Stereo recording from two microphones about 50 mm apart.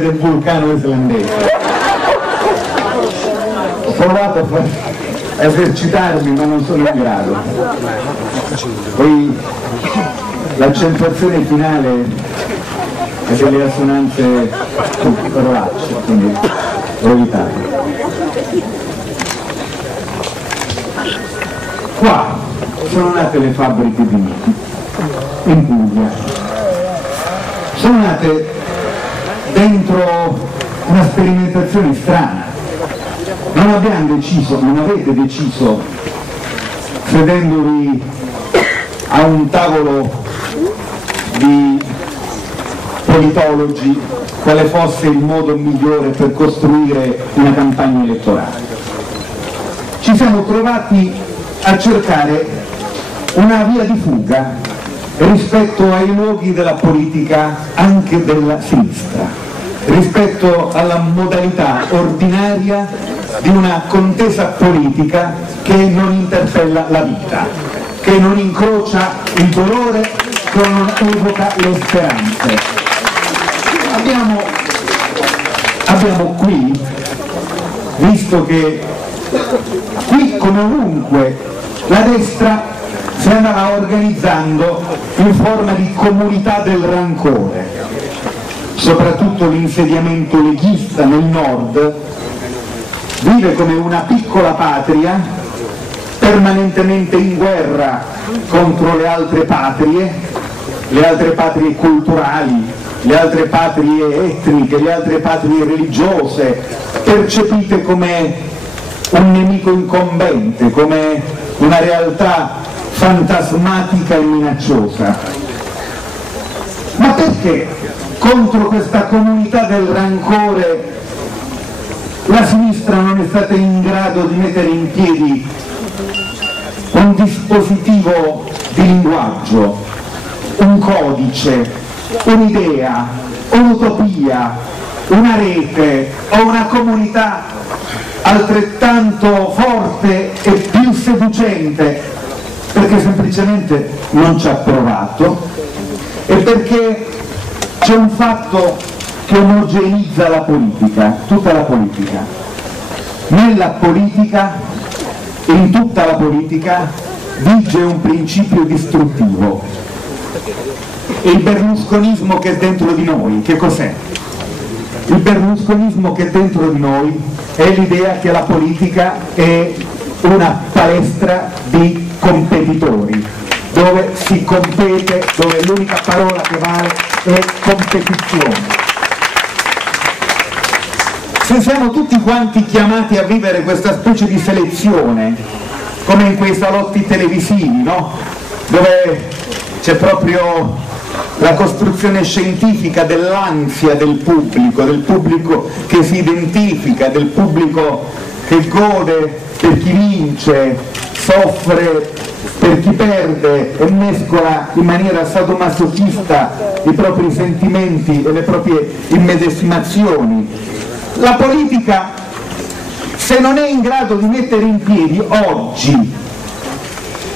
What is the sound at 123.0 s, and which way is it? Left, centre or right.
Speech, left.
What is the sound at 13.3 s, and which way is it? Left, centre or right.
A man's voice, centre.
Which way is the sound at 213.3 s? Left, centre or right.
Centre.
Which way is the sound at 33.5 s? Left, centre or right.
Centre.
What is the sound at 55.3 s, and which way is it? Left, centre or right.
A man's voice, centre.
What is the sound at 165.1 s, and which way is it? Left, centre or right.
A man's voice, centre.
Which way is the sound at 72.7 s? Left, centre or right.
Centre.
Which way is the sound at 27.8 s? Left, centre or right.
Centre.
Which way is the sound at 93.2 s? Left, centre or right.
Centre.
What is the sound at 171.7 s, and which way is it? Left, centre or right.
Speech, centre.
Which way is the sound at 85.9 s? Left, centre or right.
Centre.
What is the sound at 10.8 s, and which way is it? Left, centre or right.
A man's voice, centre.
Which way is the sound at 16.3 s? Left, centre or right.
Centre.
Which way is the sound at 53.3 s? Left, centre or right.
Centre.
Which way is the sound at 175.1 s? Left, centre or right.
Centre.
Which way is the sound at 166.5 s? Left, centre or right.
Centre.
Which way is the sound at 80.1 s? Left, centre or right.
Centre.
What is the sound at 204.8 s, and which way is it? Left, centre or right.
A man's voice, centre.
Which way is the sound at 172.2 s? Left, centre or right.
Centre.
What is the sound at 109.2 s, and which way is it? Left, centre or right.
A man's voice, centre.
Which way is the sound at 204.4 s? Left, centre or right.
Centre.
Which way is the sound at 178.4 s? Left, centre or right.
Centre.